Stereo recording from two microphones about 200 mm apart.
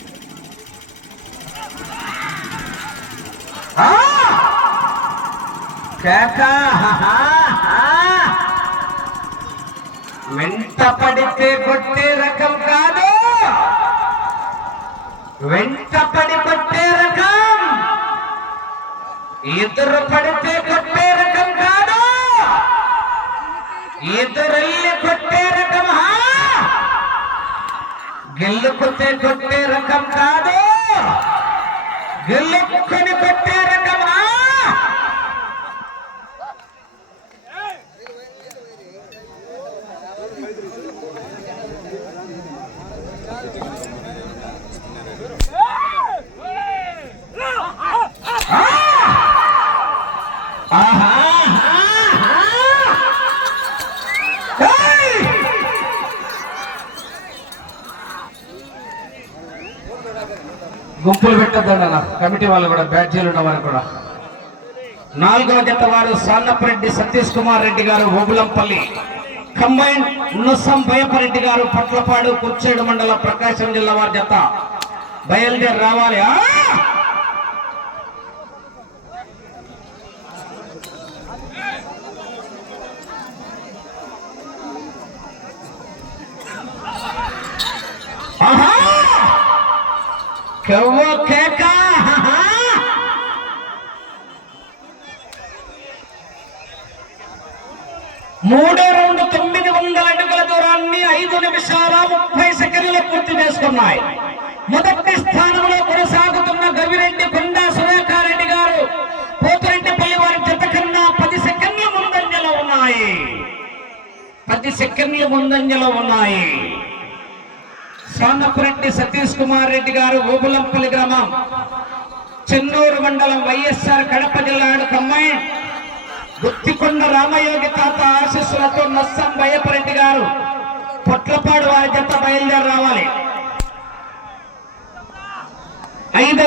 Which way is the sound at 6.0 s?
55° left (ahead or behind).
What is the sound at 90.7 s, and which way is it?
Speech, 40° right (ahead or behind).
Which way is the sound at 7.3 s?
55° left (ahead or behind).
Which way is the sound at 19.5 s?
55° left (ahead or behind).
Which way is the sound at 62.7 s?
40° right (ahead or behind).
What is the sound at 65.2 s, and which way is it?
A man's voice, 40° right (ahead or behind).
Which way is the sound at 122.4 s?
45° right (ahead or behind).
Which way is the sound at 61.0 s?
30° right (ahead or behind).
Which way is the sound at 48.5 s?
55° left (ahead or behind).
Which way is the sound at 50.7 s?
35° left (ahead or behind).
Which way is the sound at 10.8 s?
55° left (ahead or behind).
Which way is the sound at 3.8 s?
55° left (ahead or behind).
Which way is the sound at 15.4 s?
55° left (ahead or behind).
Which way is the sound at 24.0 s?
55° left (ahead or behind).